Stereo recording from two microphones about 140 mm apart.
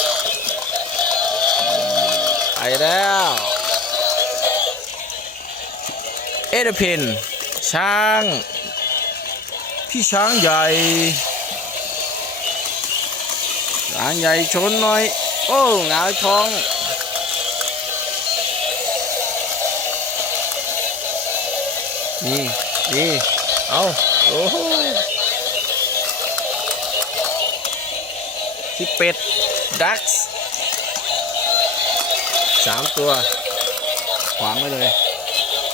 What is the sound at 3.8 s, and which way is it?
Music, 25° right (ahead or behind).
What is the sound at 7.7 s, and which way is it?
Speech, 5° left (ahead or behind).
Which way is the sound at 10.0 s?
15° left (ahead or behind).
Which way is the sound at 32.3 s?
5° left (ahead or behind).